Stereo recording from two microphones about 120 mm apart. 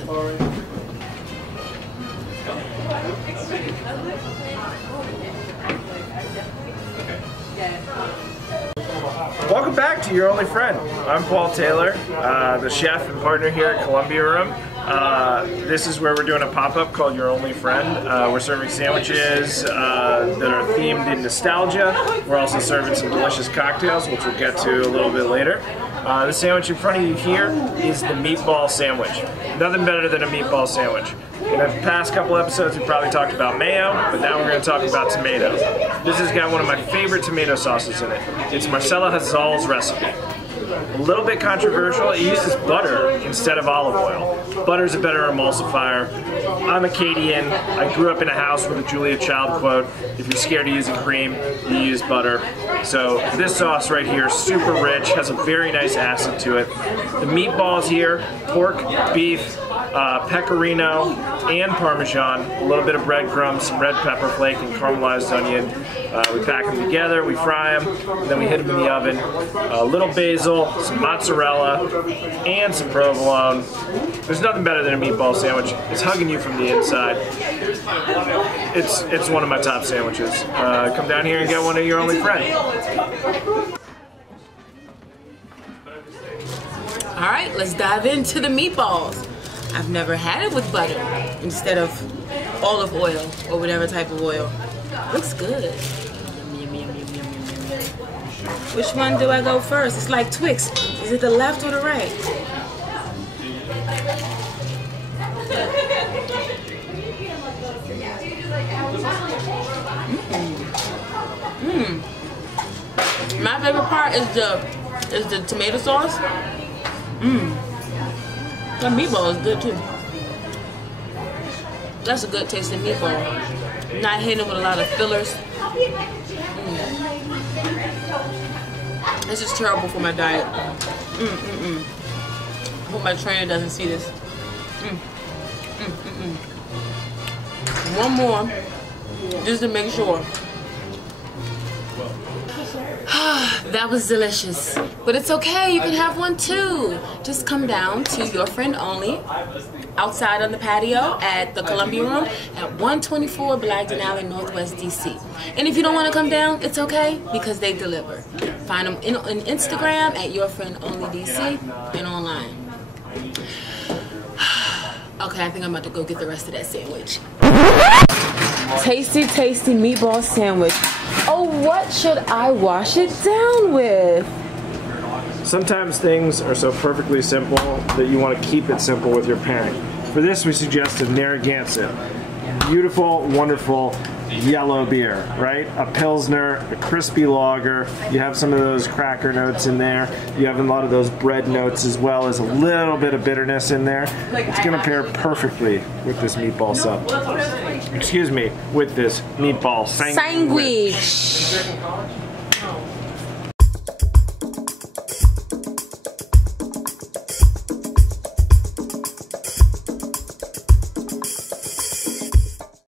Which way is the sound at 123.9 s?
Centre (ahead or behind).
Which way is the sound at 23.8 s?
Centre (ahead or behind).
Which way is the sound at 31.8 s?
Centre (ahead or behind).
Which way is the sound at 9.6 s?
Centre (ahead or behind).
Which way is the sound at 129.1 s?
Centre (ahead or behind).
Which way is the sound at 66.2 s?
Centre (ahead or behind).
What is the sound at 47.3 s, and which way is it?
A man's voice, centre (ahead or behind).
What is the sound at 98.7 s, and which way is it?
Speech, centre (ahead or behind).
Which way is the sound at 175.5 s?
35° left (ahead or behind).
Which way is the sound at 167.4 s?
5° left (ahead or behind).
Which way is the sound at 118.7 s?
Centre (ahead or behind).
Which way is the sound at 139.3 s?
Centre (ahead or behind).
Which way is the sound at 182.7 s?
30° left (ahead or behind).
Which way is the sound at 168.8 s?
10° right (ahead or behind).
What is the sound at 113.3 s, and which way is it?
Speech, centre (ahead or behind).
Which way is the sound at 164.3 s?
Centre (ahead or behind).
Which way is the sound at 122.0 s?
Centre (ahead or behind).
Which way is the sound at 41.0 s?
Centre (ahead or behind).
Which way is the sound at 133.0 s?
Centre (ahead or behind).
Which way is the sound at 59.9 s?
Centre (ahead or behind).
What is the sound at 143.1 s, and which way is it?
A woman's voice, centre (ahead or behind).